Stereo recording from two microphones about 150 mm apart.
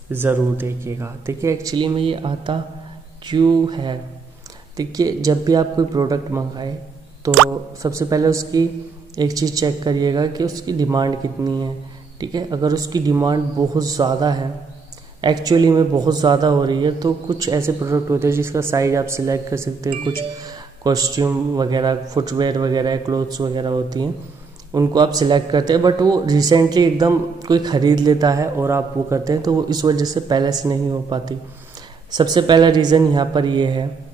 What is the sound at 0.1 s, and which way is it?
Speech, 15° right (ahead or behind).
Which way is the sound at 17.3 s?
25° right (ahead or behind).